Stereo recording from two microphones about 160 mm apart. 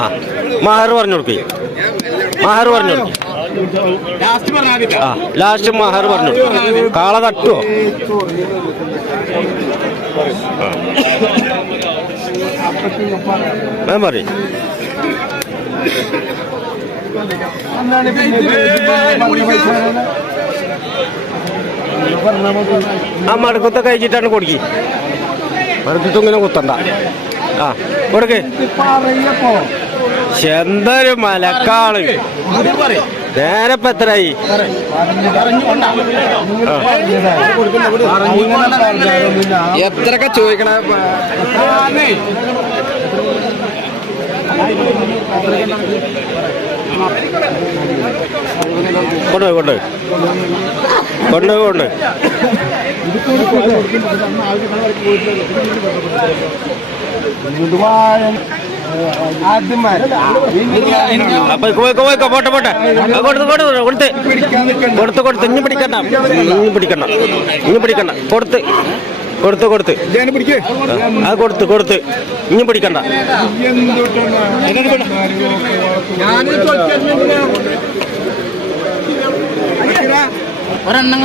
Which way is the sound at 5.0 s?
5° left (ahead or behind).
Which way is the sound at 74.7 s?
55° left (ahead or behind).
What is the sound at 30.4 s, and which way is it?
Speech, 10° left (ahead or behind).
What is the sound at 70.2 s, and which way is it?
A man's voice, 90° left.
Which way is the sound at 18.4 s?
30° left (ahead or behind).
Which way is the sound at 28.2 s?
10° left (ahead or behind).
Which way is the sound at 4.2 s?
50° left (ahead or behind).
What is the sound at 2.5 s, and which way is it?
A man's voice, 5° left (ahead or behind).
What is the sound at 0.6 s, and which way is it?
A man's voice, 15° left (ahead or behind).